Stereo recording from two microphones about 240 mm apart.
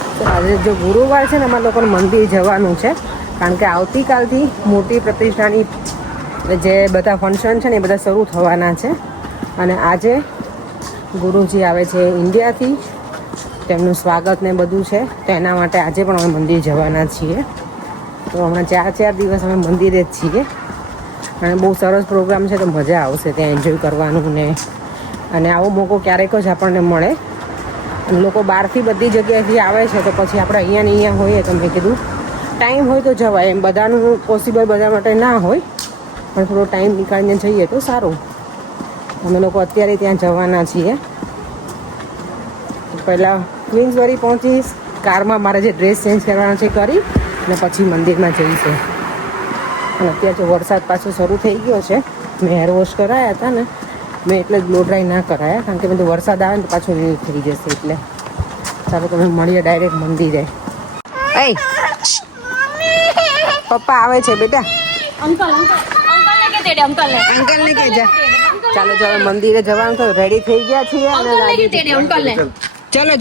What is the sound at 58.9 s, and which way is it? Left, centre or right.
Speech, centre.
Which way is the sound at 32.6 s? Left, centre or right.
Centre.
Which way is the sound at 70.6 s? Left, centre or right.
Right.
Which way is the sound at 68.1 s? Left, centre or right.
Right.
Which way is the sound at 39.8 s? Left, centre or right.
Centre.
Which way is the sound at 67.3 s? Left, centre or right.
Left.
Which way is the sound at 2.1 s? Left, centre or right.
Centre.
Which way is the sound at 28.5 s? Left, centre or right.
Centre.